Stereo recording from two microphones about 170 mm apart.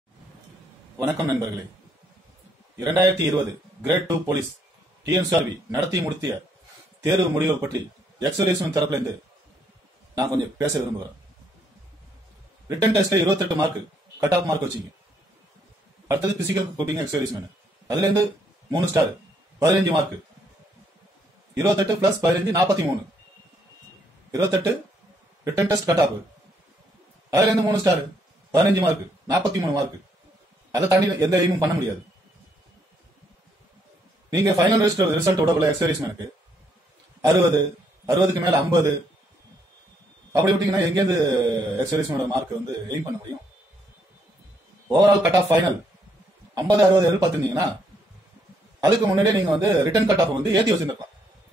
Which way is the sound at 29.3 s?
20° right (ahead or behind).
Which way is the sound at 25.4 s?
20° right (ahead or behind).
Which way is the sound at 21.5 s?
20° right (ahead or behind).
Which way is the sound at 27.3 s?
20° right (ahead or behind).